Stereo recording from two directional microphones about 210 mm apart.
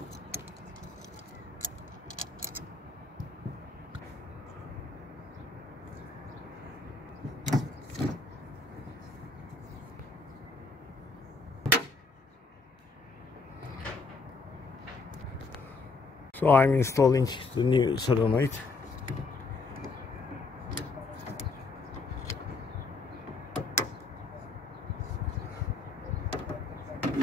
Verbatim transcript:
So I'm installing the new solenoid.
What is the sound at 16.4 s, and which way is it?
Speech, 10° left (ahead or behind).